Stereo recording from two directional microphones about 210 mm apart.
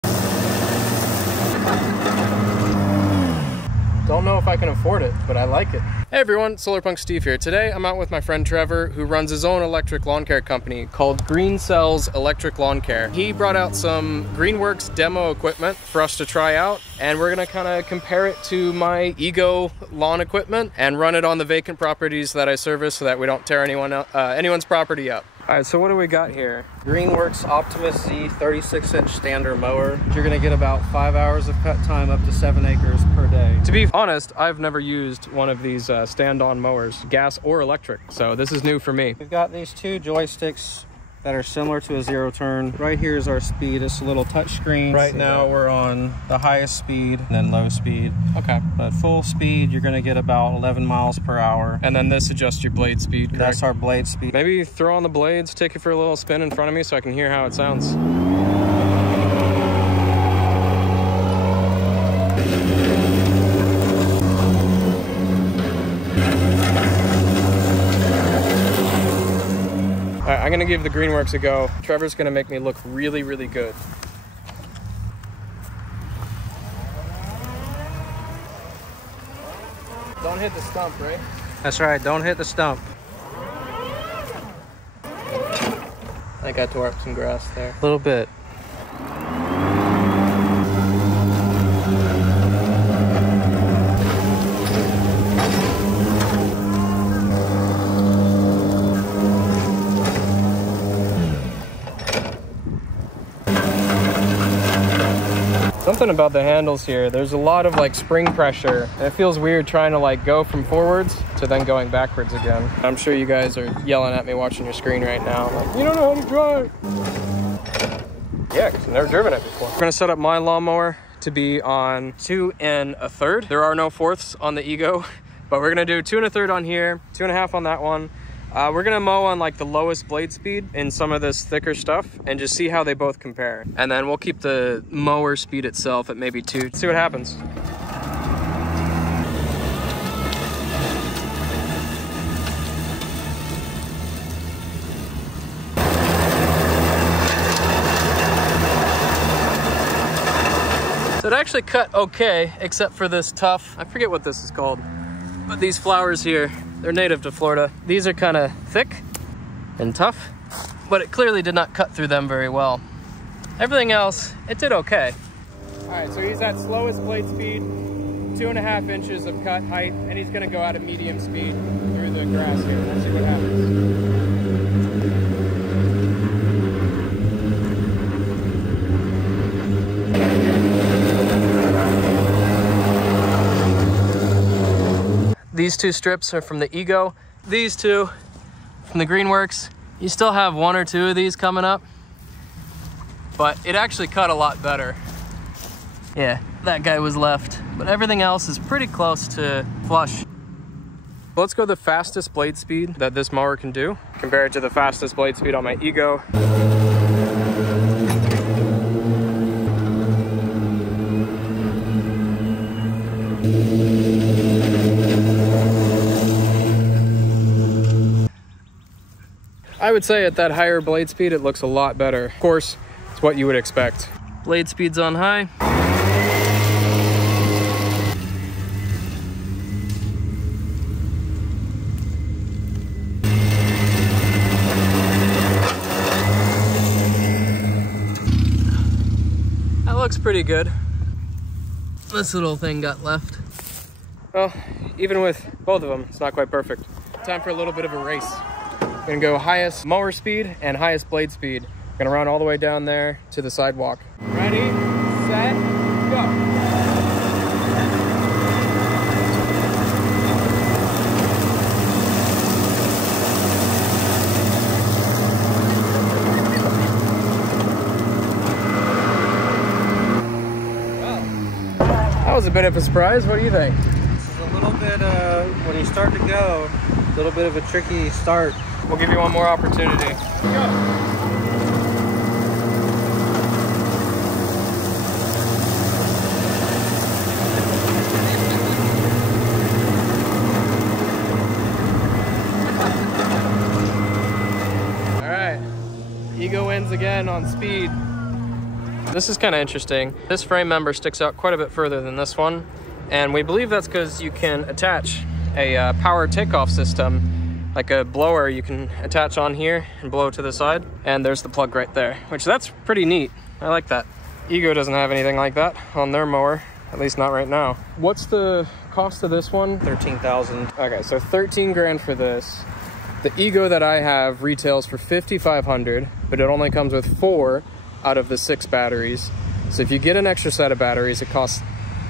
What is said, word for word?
Don't know if I can afford it, but I like it. Hey everyone, Solarpunk Steve here. Today I'm out with my friend Trevor, who runs his own electric lawn care company called Green Cells Electric Lawn Care. He brought out some Greenworks demo equipment for us to try out, and we're gonna kind of compare it to my Ego lawn equipment and run it on the vacant properties that I service so that we don't tear anyone uh, anyone's property up. All right, so what do we got here? Greenworks Optimus Z thirty-six inch stander mower. You're gonna get about five hours of cut time, up to seven acres per day. To be honest, I've never used one of these uh, stand-on mowers, gas or electric, so this is new for me. We've got these two joysticks that are similar to a zero turn. Right here is our speed. It's a little touch screen. Right now we're on the highest speed and then low speed. Okay. But full speed, you're gonna get about eleven miles per hour. And then this adjusts your blade speed, correct? That's our blade speed. Maybe throw on the blades, take it for a little spin in front of me so I can hear how it sounds. I'm gonna give the Greenworks a go. Trevor's gonna make me look really, really good. Don't hit the stump, right? That's right, don't hit the stump. I think I tore up some grass there. A little bit. Something about the handles here, there's a lot of like spring pressure, and it feels weird trying to like go from forwards to then going backwards again. I'm sure you guys are yelling at me watching your screen right now. Like, you don't know how to drive. Yeah, because I've never driven it before. We're gonna set up my lawnmower to be on two and a third. There are no fourths on the Ego, but we're gonna do two and a third on here, two and a half on that one. Uh, we're gonna mow on like the lowest blade speed in some of this thicker stuff and just see how they both compare. And then we'll keep the mower speed itself at maybe two, see what happens. So it actually cut okay, except for this tough, I forget what this is called, but these flowers here, they're native to Florida. These are kind of thick and tough, but it clearly did not cut through them very well. Everything else, it did okay. All right, so he's at slowest blade speed. Two and a half inches of cut height, and he's going to go at a medium speed through the grass here. We'll see what happens. These two strips are from the Ego. These two from the Greenworks. You still have one or two of these coming up, but it actually cut a lot better. Yeah, that guy was left, but everything else is pretty close to flush. Let's go the fastest blade speed that this mower can do, compared to the fastest blade speed on my Ego. I would say at that higher blade speed, it looks a lot better. Of course, it's what you would expect. Blade speed's on high. That looks pretty good. This little thing got left. Well, even with both of them, it's not quite perfect. Time for a little bit of a race. Gonna go highest mower speed and highest blade speed. Gonna run all the way down there to the sidewalk. Ready, set, go. That was a bit of a surprise. What do you think? This is a little bit, uh, when you start to go, a little bit of a tricky start. We'll give you one more opportunity. Go. Ego wins again on speed. This is kind of interesting. This frame member sticks out quite a bit further than this one, and we believe that's because you can attach a uh, power takeoff system, like a blower you can attach on here and blow to the side, and there's the plug right there, which that's pretty neat. I like that. Ego doesn't have anything like that on their mower, at least not right now. What's the cost of this one? thirteen thousand. Okay, so thirteen grand for this. The Ego that I have retails for fifty-five hundred, but it only comes with four out of the six batteries. So if you get an extra set of batteries, it costs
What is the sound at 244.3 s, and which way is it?
Speech, 5° left (ahead or behind).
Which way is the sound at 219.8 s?
Centre (ahead or behind).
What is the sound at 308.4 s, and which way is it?
Speech, centre (ahead or behind).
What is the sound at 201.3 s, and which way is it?
Speech, 15° left (ahead or behind).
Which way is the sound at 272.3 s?
10° left (ahead or behind).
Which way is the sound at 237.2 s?
45° left (ahead or behind).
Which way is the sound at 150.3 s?
5° left (ahead or behind).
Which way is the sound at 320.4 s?
15° left (ahead or behind).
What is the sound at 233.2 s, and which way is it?
Vehicle, centre (ahead or behind).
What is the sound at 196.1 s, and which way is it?
Speech, 10° left (ahead or behind).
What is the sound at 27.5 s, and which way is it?
Speech, 5° right (ahead or behind).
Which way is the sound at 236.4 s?
15° left (ahead or behind).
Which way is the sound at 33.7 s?
5° left (ahead or behind).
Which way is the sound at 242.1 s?
Centre (ahead or behind).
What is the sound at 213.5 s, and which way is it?
Vehicle, centre (ahead or behind).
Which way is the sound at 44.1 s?
35° left (ahead or behind).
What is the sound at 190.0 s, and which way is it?
Speech, centre (ahead or behind).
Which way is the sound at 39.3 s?
5° left (ahead or behind).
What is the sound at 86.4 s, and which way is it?
Speech, 10° left (ahead or behind).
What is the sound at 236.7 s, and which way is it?
Vehicle, 30° left (ahead or behind).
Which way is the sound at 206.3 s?
Centre (ahead or behind).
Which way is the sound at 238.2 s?
Centre (ahead or behind).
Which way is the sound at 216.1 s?
35° left (ahead or behind).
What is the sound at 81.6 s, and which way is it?
Speech, 5° left (ahead or behind).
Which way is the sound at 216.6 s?
45° left (ahead or behind).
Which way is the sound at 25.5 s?
50° left (ahead or behind).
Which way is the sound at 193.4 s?
Centre (ahead or behind).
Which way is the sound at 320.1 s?
10° right (ahead or behind).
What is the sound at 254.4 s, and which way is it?
Vehicle, 10° left (ahead or behind).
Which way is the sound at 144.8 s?
Centre (ahead or behind).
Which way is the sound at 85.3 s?
5° left (ahead or behind).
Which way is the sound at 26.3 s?
25° left (ahead or behind).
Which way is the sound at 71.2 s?
5° left (ahead or behind).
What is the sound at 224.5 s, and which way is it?
Vehicle, centre (ahead or behind).